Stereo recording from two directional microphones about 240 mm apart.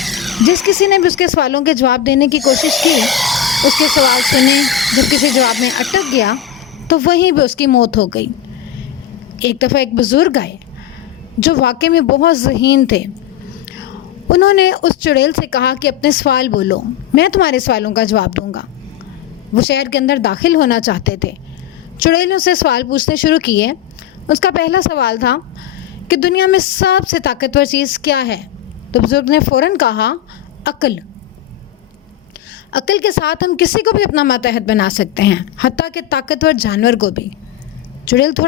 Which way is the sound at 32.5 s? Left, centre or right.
Left.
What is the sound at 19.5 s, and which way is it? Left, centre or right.
A woman's voice, left.